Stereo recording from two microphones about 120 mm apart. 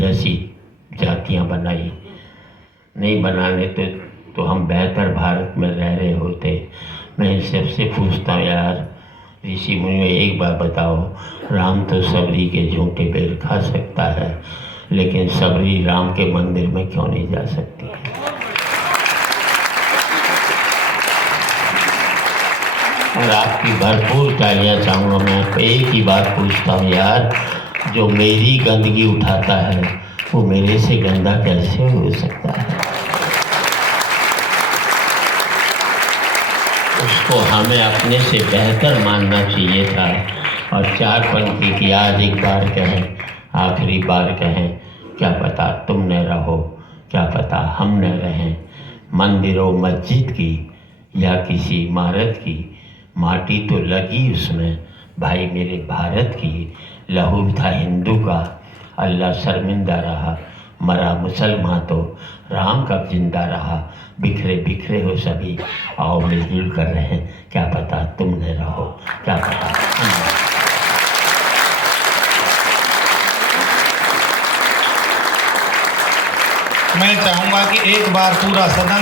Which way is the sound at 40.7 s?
30° right (ahead or behind).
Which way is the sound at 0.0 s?
25° right (ahead or behind).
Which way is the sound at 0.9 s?
25° right (ahead or behind).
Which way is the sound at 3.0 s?
20° right (ahead or behind).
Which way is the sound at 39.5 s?
45° right (ahead or behind).